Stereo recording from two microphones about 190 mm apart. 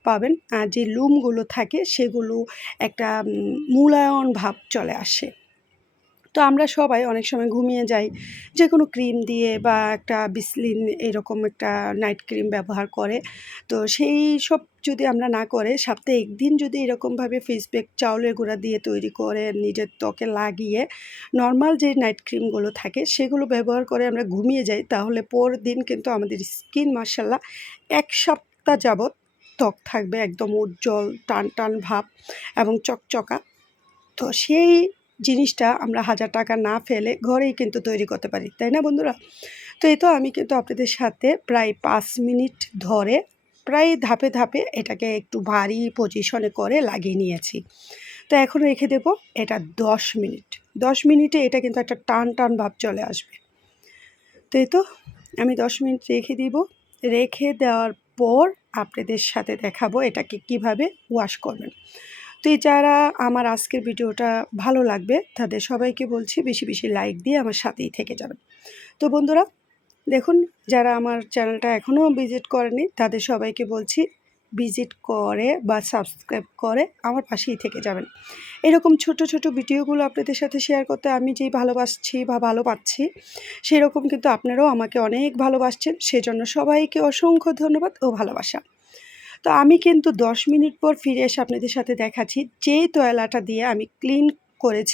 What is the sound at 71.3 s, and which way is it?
Speech, 5° left (ahead or behind).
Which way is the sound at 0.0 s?
5° left (ahead or behind).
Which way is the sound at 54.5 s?
5° left (ahead or behind).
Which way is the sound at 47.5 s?
5° left (ahead or behind).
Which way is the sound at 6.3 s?
Centre (ahead or behind).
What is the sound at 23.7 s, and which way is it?
Speech, 5° left (ahead or behind).